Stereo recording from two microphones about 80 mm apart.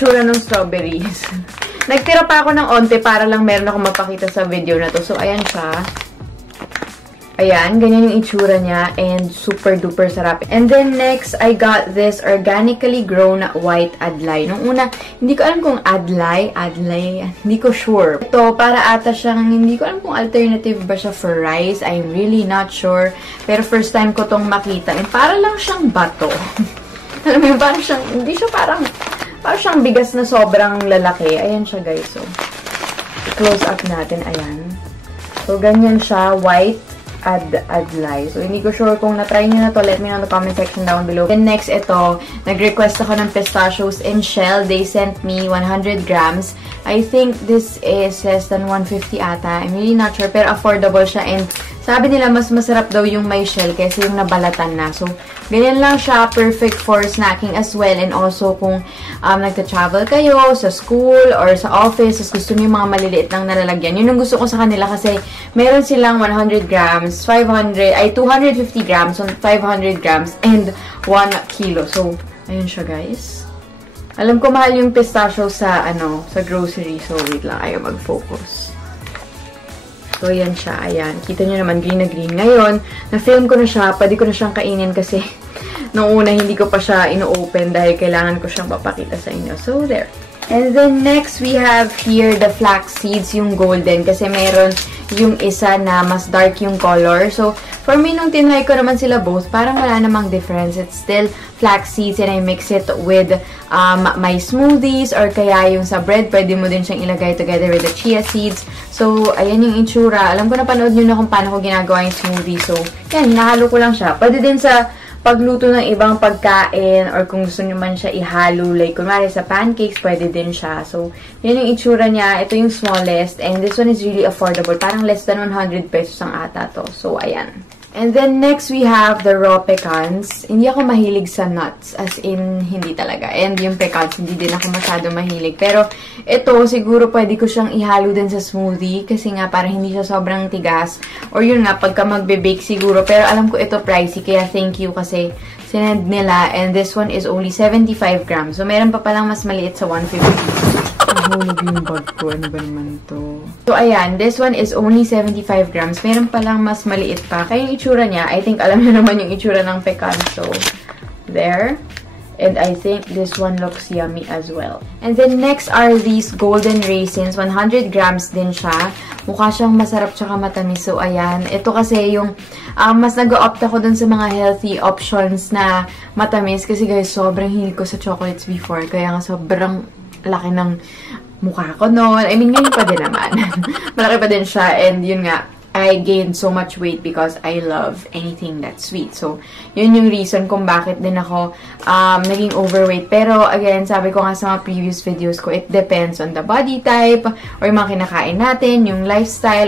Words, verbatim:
Tura ng strawberries. Nagtira pa ako ng onte para lang meron akong mapakita sa video na to. So, ayan siya. Ayan, ganyan yung itsura niya. And super duper sarap. And then next, I got this organically grown white adlay. Nung una, hindi ko alam kung adlay, adlay, hindi ko sure. Ito, para ata siyang, hindi ko alam kung alternative ba siya for rice. I'm really not sure. Pero first time ko tong makita. And para lang siyang bato. Alam mo yun, parang siyang, hindi siya parang, parang siyang bigas na sobrang lalaki. Ayan siya, guys. So, close up natin. Ayan. So, ganyan siya. White ad adlay. So, hindi ko sure kung na-try nyo na to. Let me know in the comment section down below. And next, ito. Nag-request ako ng pistachios in shell. They sent me one hundred grams. I think this is less than one fifty ata. I'm really not sure. Pero affordable siya. And sabi nila, mas masarap daw yung may shell kaysa yung nabalatan na. So, ganyan lang siya. Perfect for snacking as well. And also, kung um, nagta-travel kayo sa school or sa office, as gusto nyo yung mga maliliit lang nalalagyan. Yun yung gusto ko sa kanila kasi meron silang one hundred grams, five hundred, ay two hundred fifty grams, so five hundred grams, and one kilo. So, ayun siya, guys. Alam ko mahal yung pistachio sa, ano, sa grocery. So, wait lang. Ayaw mag-focus. So, ayan siya. Ayan. Kita nyo naman, green na green. Ngayon, na-film ko na siya. Pwede ko na siyang kainin kasi noong una, hindi ko pa siya ino-open dahil kailangan ko siyang papakita sa inyo. So, there. And then, next, we have here the flax seeds, yung golden. Kasi mayroon yung isa na mas dark yung color. So, for me, nung tinry ko naman sila both, parang wala namang difference. It's still flax seeds and I mix it with um, my smoothies or kaya yung sa bread. Pwede mo din siyang ilagay together with the chia seeds. So, ayan yung itsura. Alam ko na panood nyo na kung paano ko ginagawa yung smoothie. So, yan, hinahalo ko lang siya. Pwede din sa pagluto ng ibang pagkain or kung gusto nyo man siya ihalo, like kunwari sa pancakes, pwede din siya. So, yun yung itsura niya. Ito yung smallest and this one is really affordable. Parang less than one hundred pesos ang ata to. So, ayan. And then, next, we have the raw pecans. Hindi ako mahilig sa nuts. As in, hindi talaga. And yung pecans, hindi din ako masyado mahilig. Pero, ito, siguro pwede ko siyang ihalo din sa smoothie. Kasi nga, para hindi siya sobrang tigas. Or yun nga, pagka magbe-bake siguro. Pero alam ko ito pricey. Kaya thank you kasi sinend nila. And this one is only seventy-five grams. So, meron pa palang mas maliit sa one fifty. Nahulog yung bag ko. Ano ba naman to? So, ayan. This one is only seventy-five grams. Meron palang mas maliit pa. Kaya yung itsura niya, I think alam niyo naman yung itsura ng pecan. So, there. And I think this one looks yummy as well. And then next are these golden raisins. one hundred grams din siya. Mukha siyang masarap tsaka matamis. So, ayan. Ito kasi yung um, mas nag-opt ako dun sa mga healthy options na matamis. Kasi guys, sobrang hilig ko sa chocolates before. Kaya nga sobrang laki ng mukha ko noon. I mean, ngayon pa din naman. Malaki pa din siya. And yun nga, I gained so much weight because I love anything that's sweet. So, yun yung reason kung bakit din ako um, naging overweight. Pero, again, sabi ko nga sa mga previous videos ko, it depends on the body type or yung mga kinakain natin, yung lifestyle.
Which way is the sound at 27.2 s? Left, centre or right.
Centre.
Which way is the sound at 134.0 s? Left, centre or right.
Centre.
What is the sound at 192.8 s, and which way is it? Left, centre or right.
A woman's voice, centre.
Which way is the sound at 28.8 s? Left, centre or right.
Centre.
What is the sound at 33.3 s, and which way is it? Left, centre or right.
A woman's voice, centre.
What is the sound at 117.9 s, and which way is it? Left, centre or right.
Speech, centre.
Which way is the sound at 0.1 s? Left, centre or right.
Centre.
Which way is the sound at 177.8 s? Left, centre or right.
Centre.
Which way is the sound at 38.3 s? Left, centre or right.
Left.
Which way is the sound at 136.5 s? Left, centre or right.
Centre.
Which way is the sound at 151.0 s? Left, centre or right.
Centre.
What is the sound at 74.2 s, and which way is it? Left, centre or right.
Speech, centre.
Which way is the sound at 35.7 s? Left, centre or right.
Left.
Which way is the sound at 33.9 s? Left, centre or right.
Centre.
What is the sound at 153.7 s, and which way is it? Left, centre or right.
Speech, centre.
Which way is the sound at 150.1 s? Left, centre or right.
Left.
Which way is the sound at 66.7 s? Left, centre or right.
Centre.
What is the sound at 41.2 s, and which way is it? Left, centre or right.
A woman's voice, centre.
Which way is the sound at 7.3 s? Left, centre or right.
Centre.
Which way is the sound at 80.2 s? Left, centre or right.
Centre.